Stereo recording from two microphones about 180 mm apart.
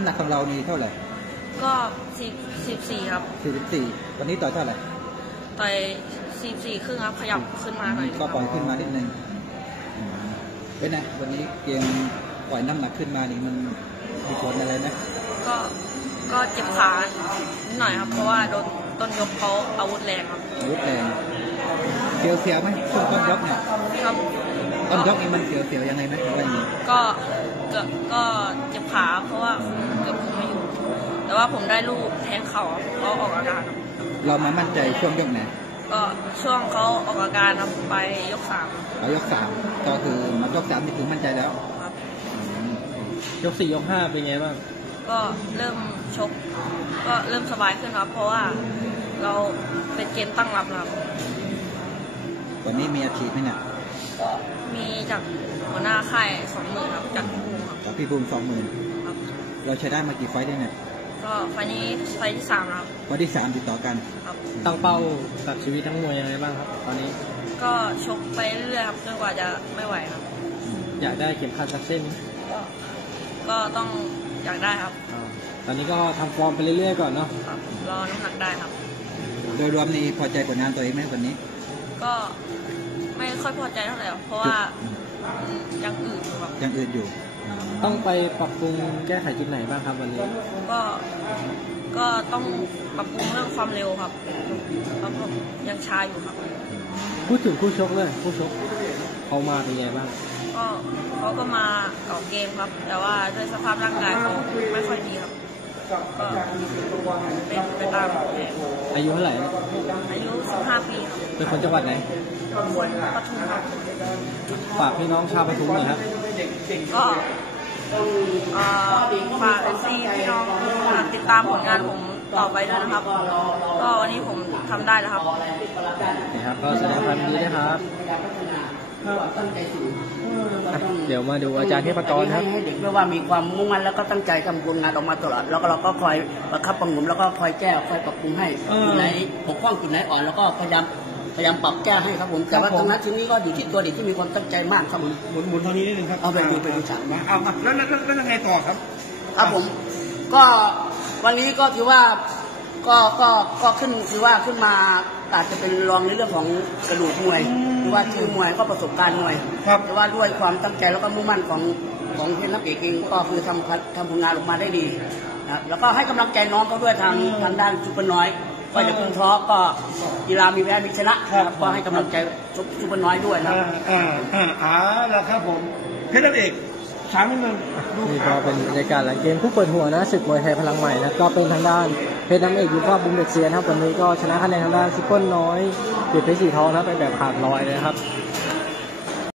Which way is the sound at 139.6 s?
30° left (ahead or behind).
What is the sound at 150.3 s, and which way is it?
A woman's voice, 15° left (ahead or behind).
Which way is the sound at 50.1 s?
5° left (ahead or behind).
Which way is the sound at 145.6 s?
40° left (ahead or behind).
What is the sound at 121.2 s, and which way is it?
A man's voice, 10° left (ahead or behind).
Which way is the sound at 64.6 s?
30° left (ahead or behind).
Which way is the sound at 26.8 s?
Centre (ahead or behind).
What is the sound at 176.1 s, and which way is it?
Speech, 45° left (ahead or behind).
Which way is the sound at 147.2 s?
55° left (ahead or behind).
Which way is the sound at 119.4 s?
10° left (ahead or behind).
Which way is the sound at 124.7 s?
10° left (ahead or behind).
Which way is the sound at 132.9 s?
5° left (ahead or behind).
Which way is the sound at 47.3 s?
10° left (ahead or behind).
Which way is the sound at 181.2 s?
25° left (ahead or behind).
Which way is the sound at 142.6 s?
20° left (ahead or behind).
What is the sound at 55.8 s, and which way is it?
A woman's voice, 5° left (ahead or behind).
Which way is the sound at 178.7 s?
Centre (ahead or behind).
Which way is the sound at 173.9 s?
45° left (ahead or behind).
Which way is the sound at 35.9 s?
10° left (ahead or behind).